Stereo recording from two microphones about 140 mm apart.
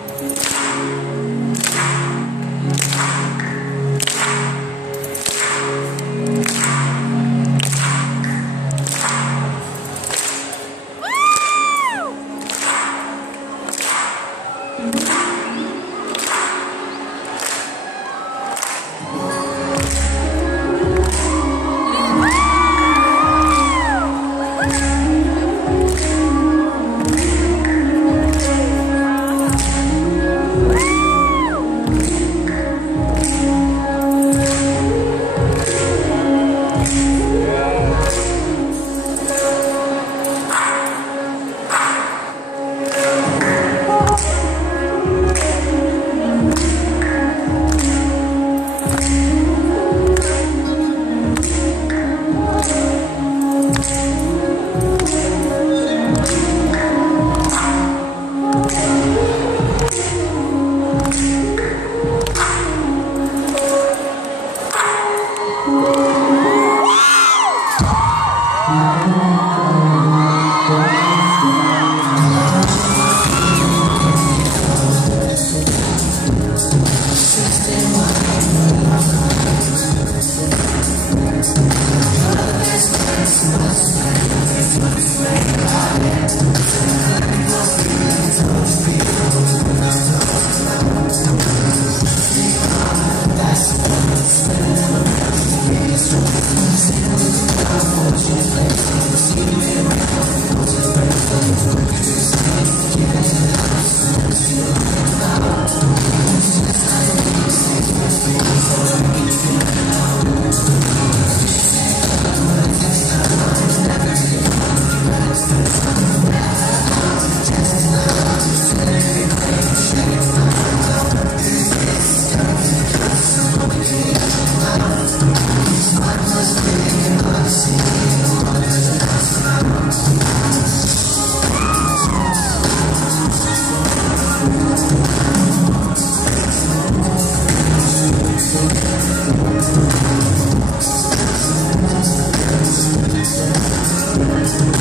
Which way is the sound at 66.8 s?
55° left (ahead or behind).